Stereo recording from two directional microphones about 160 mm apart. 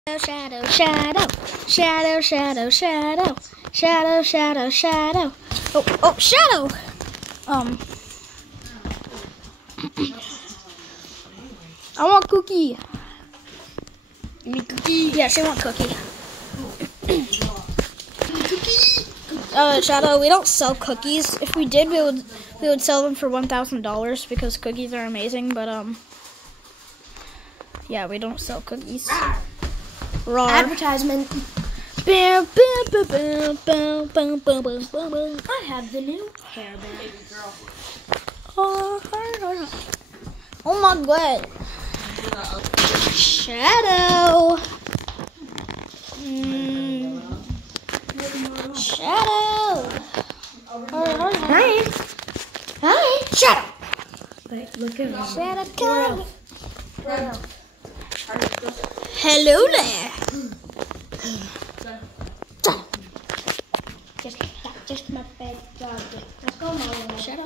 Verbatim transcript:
Shadow, shadow, shadow, shadow, shadow, shadow, shadow, shadow. Oh, oh, shadow. Um, I want cookie. You need cookie? Yes, I want cookie. Cookie. Uh, Shadow, we don't sell cookies. If we did, we would we would sell them for one thousand dollars because cookies are amazing. But um, yeah, we don't sell cookies. Raw advertisement. I have the new hairband. Girl. Oh, oh my god. Shadow. Mm. Shadow. Hi. Hi. Shadow. Wait, look at me. Shadow. Shadow. Shadow. Hello there. Just, just my bed dog. Let's go, Mom. Shut up.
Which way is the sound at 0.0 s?
5° left (ahead or behind).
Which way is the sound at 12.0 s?
10° left (ahead or behind).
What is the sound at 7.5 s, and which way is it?
Speech, 5° left (ahead or behind).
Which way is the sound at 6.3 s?
5° right (ahead or behind).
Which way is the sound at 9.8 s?
5° left (ahead or behind).